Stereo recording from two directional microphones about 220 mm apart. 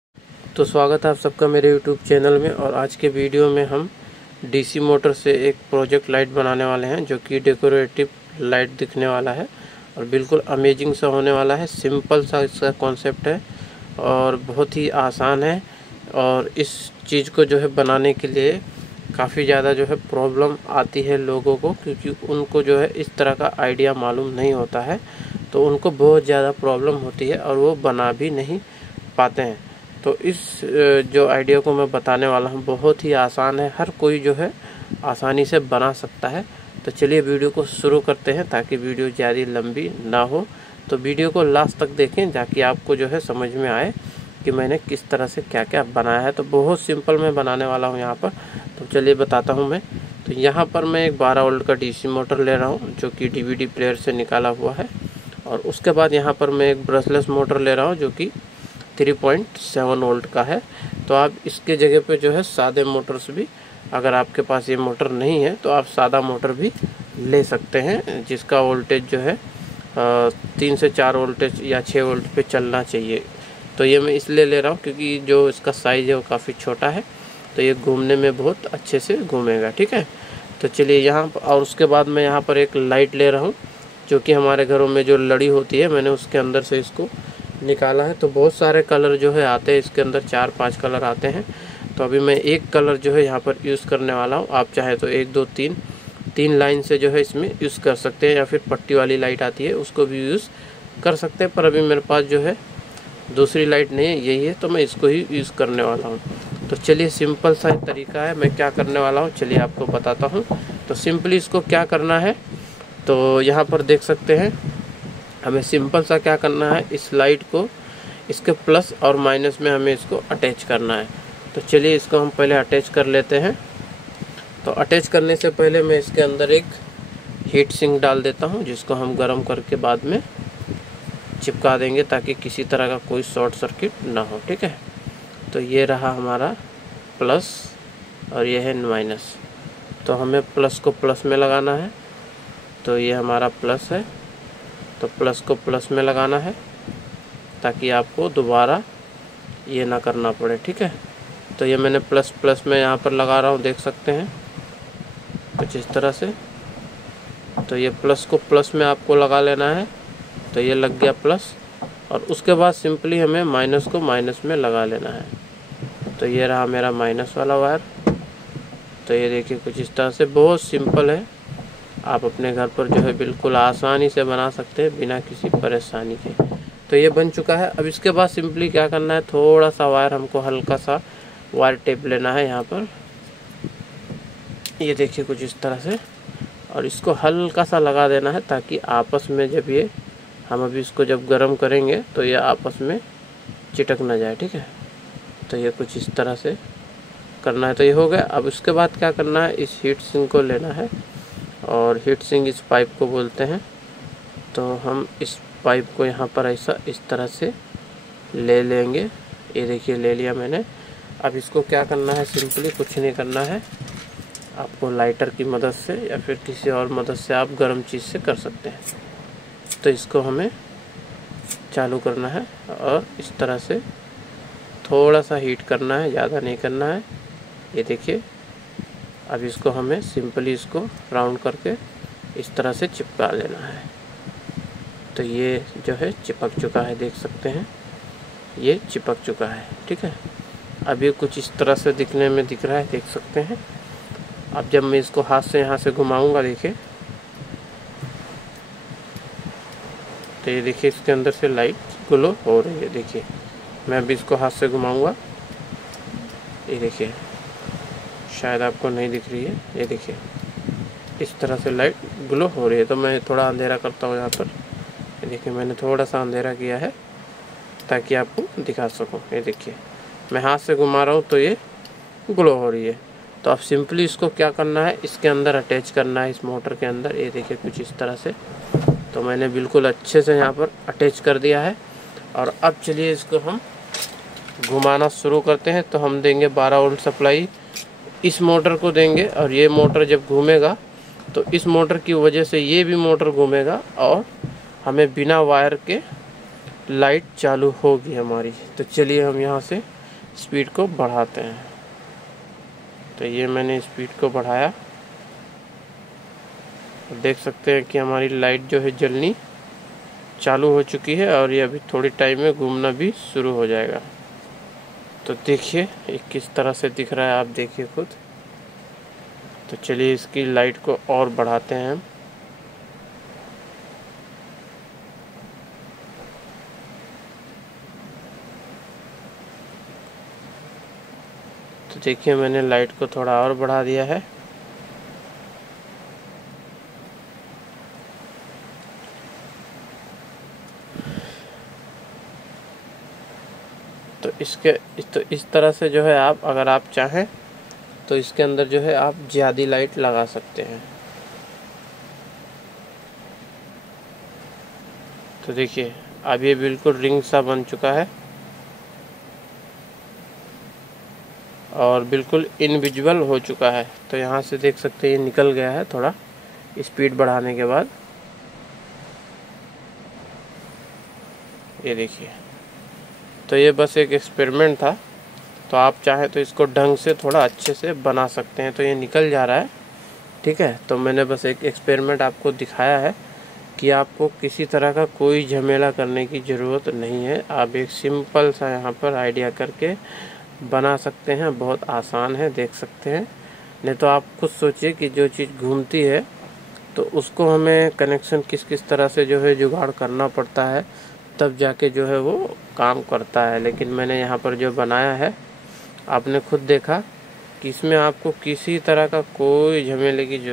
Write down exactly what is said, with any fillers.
तो स्वागत है आप सबका मेरे यूट्यूब चैनल में। और आज के वीडियो में हम डीसी मोटर से एक प्रोजेक्ट लाइट बनाने वाले हैं जो कि डेकोरेटिव लाइट दिखने वाला है और बिल्कुल अमेजिंग सा होने वाला है। सिंपल सा इसका कॉन्सेप्ट है और बहुत ही आसान है। और इस चीज़ को जो है बनाने के लिए काफ़ी ज़्यादा जो है प्रॉब्लम आती है लोगों को, क्योंकि उनको जो है इस तरह का आइडिया मालूम नहीं होता है, तो उनको बहुत ज़्यादा प्रॉब्लम होती है और वो बना भी नहीं पाते हैं। तो इस जो आइडिया को मैं बताने वाला हूँ बहुत ही आसान है, हर कोई जो है आसानी से बना सकता है। तो चलिए वीडियो को शुरू करते हैं ताकि वीडियो ज़्यादा लंबी ना हो। तो वीडियो को लास्ट तक देखें ताकि आपको जो है समझ में आए कि मैंने किस तरह से क्या क्या बनाया है। तो बहुत सिंपल मैं बनाने वाला हूँ यहाँ पर। तो चलिए बताता हूँ मैं। तो यहाँ पर मैं एक बारह वोल्ट का डीसी मोटर ले रहा हूँ जो कि डीवीडी प्लेयर से निकाला हुआ है। और उसके बाद यहाँ पर मैं एक ब्रशलेस मोटर ले रहा हूँ जो कि थ्री पॉइंट सेवन वोल्ट का है। तो आप इसके जगह पे जो है सादे मोटर्स भी, अगर आपके पास ये मोटर नहीं है तो आप सादा मोटर भी ले सकते हैं, जिसका वोल्टेज जो है तीन से चार वोल्टेज या छः वोल्ट पे चलना चाहिए। तो ये मैं इसलिए ले रहा हूँ क्योंकि जो इसका साइज़ है वो काफ़ी छोटा है, तो ये घूमने में बहुत अच्छे से घूमेगा। ठीक है, तो चलिए यहाँ पर। और उसके बाद मैं यहाँ पर एक लाइट ले रहा हूँ जो कि हमारे घरों में जो लड़ी होती है, मैंने उसके अंदर से इसको निकाला है। तो बहुत सारे कलर जो है आते हैं इसके अंदर, चार पांच कलर आते हैं। तो अभी मैं एक कलर जो है यहाँ पर यूज़ करने वाला हूँ। आप चाहे तो एक दो तीन तीन लाइन से जो है इसमें यूज़ कर सकते हैं, या फिर पट्टी वाली लाइट आती है उसको भी यूज़ कर सकते हैं। पर अभी मेरे पास जो है दूसरी लाइट नहीं है, यही है, तो मैं इसको ही यूज़ करने वाला हूँ। तो चलिए सिंपल सा तरीका है, मैं क्या करने वाला हूँ चलिए आपको बताता हूँ। तो सिंपली इसको क्या करना है, तो यहाँ पर देख सकते हैं हमें सिंपल सा क्या करना है, इस लाइट को इसके प्लस और माइनस में हमें इसको अटैच करना है। तो चलिए इसको हम पहले अटैच कर लेते हैं। तो अटैच करने से पहले मैं इसके अंदर एक हीट सिंक डाल देता हूं, जिसको हम गर्म करके बाद में चिपका देंगे ताकि किसी तरह का कोई शॉर्ट सर्किट ना हो। ठीक है, तो ये रहा हमारा प्लस और ये है माइनस। तो हमें प्लस को प्लस में लगाना है, तो ये हमारा प्लस है, तो प्लस को प्लस में लगाना है ताकि आपको दोबारा ये ना करना पड़े। ठीक है, तो ये मैंने प्लस प्लस में यहाँ पर लगा रहा हूँ, देख सकते हैं कुछ इस तरह से। तो ये प्लस को प्लस में आपको लगा लेना है, तो ये लग गया प्लस। और उसके बाद सिंपली हमें माइनस को माइनस में लगा लेना है। तो ये रहा मेरा माइनस वाला वायर। तो ये देखिए कुछ इस तरह से, बहुत सिंपल है। आप अपने घर पर जो है बिल्कुल आसानी से बना सकते हैं बिना किसी परेशानी के। तो ये बन चुका है। अब इसके बाद सिंपली क्या करना है, थोड़ा सा वायर हमको हल्का सा वायर टेप लेना है यहाँ पर, ये देखिए कुछ इस तरह से, और इसको हल्का सा लगा देना है ताकि आपस में जब ये हम अभी इसको जब गर्म करेंगे तो ये आपस में चिटक ना जाए। ठीक है, तो ये कुछ इस तरह से करना है। तो ये हो गया। अब उसके बाद क्या करना है, इस हीट सिंक को लेना है, और हीट सिंक इस पाइप को बोलते हैं। तो हम इस पाइप को यहाँ पर ऐसा इस तरह से ले लेंगे। ये देखिए ले लिया मैंने। अब इसको क्या करना है, सिंपली कुछ नहीं करना है, आपको लाइटर की मदद से या फिर किसी और मदद से आप गर्म चीज़ से कर सकते हैं। तो इसको हमें चालू करना है और इस तरह से थोड़ा सा हीट करना है, ज़्यादा नहीं करना है। ये देखिए अब इसको हमें सिंपली इसको राउंड करके इस तरह से चिपका लेना है। तो ये जो है चिपक चुका है, देख सकते हैं ये चिपक चुका है। ठीक है, अब ये कुछ इस तरह से दिखने में दिख रहा है, देख सकते हैं। अब जब मैं इसको हाथ से यहाँ से घुमाऊंगा, देखिए तो ये देखिए इसके अंदर से लाइट ग्लो हो रही है। देखिए मैं अभी इसको हाथ से घुमाऊंगा, ये देखिए शायद आपको नहीं दिख रही है, ये देखिए इस तरह से लाइट ग्लो हो रही है। तो मैं थोड़ा अंधेरा करता हूँ यहाँ पर, ये देखिए मैंने थोड़ा सा अंधेरा किया है ताकि आपको दिखा सकूँ। ये देखिए मैं हाथ से घुमा रहा हूँ तो ये ग्लो हो रही है। तो अब सिंपली इसको क्या करना है, इसके अंदर अटैच करना है, इस मोटर के अंदर। ये देखिए कुछ इस तरह से। तो मैंने बिल्कुल अच्छे से यहाँ पर अटैच कर दिया है। और अब चलिए इसको हम घुमाना शुरू करते हैं। तो हम देंगे बारह वोल्ट सप्लाई इस मोटर को देंगे, और ये मोटर जब घूमेगा तो इस मोटर की वजह से ये भी मोटर घूमेगा और हमें बिना वायर के लाइट चालू होगी हमारी। तो चलिए हम यहाँ से स्पीड को बढ़ाते हैं। तो ये मैंने स्पीड को बढ़ाया, देख सकते हैं कि हमारी लाइट जो है जलनी चालू हो चुकी है और ये अभी थोड़ी टाइम में घूमना भी शुरू हो जाएगा। तो देखिए ये किस तरह से दिख रहा है, आप देखिए खुद। तो चलिए इसकी लाइट को और बढ़ाते हैं हम। तो देखिए मैंने लाइट को थोड़ा और बढ़ा दिया है। तो इसके तो इस तरह से जो है आप अगर आप चाहें तो इसके अंदर जो है आप ज़्यादा लाइट लगा सकते हैं। तो देखिए अब ये बिल्कुल रिंग सा बन चुका है और बिल्कुल इनविजिबल हो चुका है। तो यहाँ से देख सकते हैं ये निकल गया है थोड़ा स्पीड बढ़ाने के बाद। ये देखिए, तो ये बस एक एक्सपेरिमेंट था। तो आप चाहें तो इसको ढंग से थोड़ा अच्छे से बना सकते हैं। तो ये निकल जा रहा है, ठीक है। तो मैंने बस एक एक्सपेरिमेंट आपको दिखाया है कि आपको किसी तरह का कोई झमेला करने की ज़रूरत नहीं है। आप एक सिंपल सा यहाँ पर आइडिया करके बना सकते हैं, बहुत आसान है, देख सकते हैं। नहीं तो आप खुद सोचिए कि जो चीज़ घूमती है तो उसको हमें कनेक्शन किस किस तरह से जो है जुगाड़ करना पड़ता है, तब जाके जो है वो काम करता है। लेकिन मैंने यहाँ पर जो बनाया है आपने खुद देखा कि इसमें आपको किसी तरह का कोई झमेले की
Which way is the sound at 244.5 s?
5° right (ahead or behind).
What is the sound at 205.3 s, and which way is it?
Speech, centre (ahead or behind).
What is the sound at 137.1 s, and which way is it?
Speech, centre (ahead or behind).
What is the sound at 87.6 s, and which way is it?
Speech, 20° left (ahead or behind).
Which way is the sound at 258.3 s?
Centre (ahead or behind).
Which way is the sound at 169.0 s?
Centre (ahead or behind).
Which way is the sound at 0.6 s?
5° right (ahead or behind).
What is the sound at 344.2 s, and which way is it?
Speech, 5° right (ahead or behind).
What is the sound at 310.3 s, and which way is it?
Speech, 5° right (ahead or behind).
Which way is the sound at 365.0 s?
5° right (ahead or behind).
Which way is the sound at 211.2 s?
20° right (ahead or behind).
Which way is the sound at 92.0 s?
Centre (ahead or behind).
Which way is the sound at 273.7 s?
Centre (ahead or behind).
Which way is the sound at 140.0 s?
10° right (ahead or behind).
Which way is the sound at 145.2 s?
5° left (ahead or behind).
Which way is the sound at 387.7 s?
5° right (ahead or behind).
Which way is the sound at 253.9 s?
Centre (ahead or behind).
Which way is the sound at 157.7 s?
Centre (ahead or behind).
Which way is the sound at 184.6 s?
Centre (ahead or behind).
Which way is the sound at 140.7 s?
5° left (ahead or behind).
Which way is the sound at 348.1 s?
25° left (ahead or behind).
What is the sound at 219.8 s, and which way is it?
Speech, 5° left (ahead or behind).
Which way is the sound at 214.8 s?
10° right (ahead or behind).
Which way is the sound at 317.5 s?
10° left (ahead or behind).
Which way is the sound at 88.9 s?
Centre (ahead or behind).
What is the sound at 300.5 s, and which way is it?
Speech, 5° right (ahead or behind).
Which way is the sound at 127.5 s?
Centre (ahead or behind).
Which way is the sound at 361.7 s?
Centre (ahead or behind).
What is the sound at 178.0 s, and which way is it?
Speech, centre (ahead or behind).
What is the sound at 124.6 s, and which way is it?
Speech, 5° left (ahead or behind).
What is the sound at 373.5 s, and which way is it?
Speech, centre (ahead or behind).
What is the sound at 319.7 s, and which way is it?
Speech, centre (ahead or behind).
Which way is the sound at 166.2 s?
5° left (ahead or behind).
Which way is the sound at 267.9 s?
Centre (ahead or behind).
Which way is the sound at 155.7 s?
Centre (ahead or behind).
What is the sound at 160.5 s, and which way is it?
Speech, 5° left (ahead or behind).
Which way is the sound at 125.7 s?
20° left (ahead or behind).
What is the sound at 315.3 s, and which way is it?
Speech, centre (ahead or behind).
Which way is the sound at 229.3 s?
Centre (ahead or behind).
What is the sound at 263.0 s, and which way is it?
Speech, 15° left (ahead or behind).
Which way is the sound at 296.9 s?
5° right (ahead or behind).